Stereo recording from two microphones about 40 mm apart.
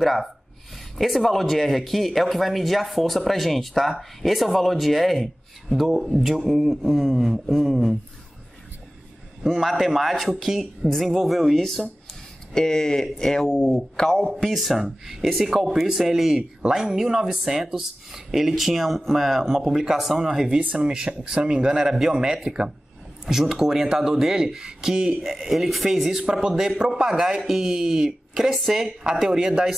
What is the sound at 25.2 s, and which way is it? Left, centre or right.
A man's voice, centre.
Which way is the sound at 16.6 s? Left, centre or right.
Right.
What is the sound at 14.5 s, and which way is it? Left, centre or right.
Speech, centre.